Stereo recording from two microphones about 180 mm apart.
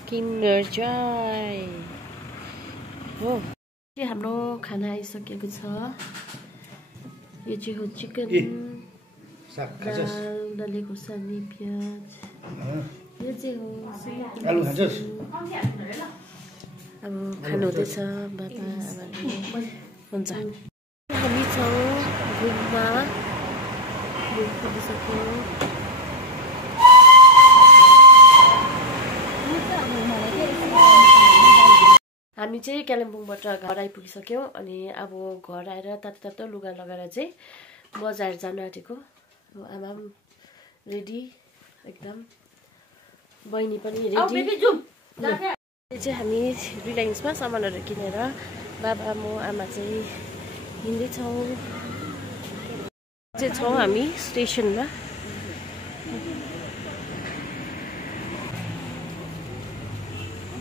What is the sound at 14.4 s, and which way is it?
Speech, 35° right (ahead or behind).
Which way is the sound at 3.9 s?
10° left (ahead or behind).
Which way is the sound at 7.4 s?
10° left (ahead or behind).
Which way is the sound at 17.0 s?
15° right (ahead or behind).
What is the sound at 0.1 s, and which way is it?
Speech, 55° right (ahead or behind).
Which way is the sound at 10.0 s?
5° left (ahead or behind).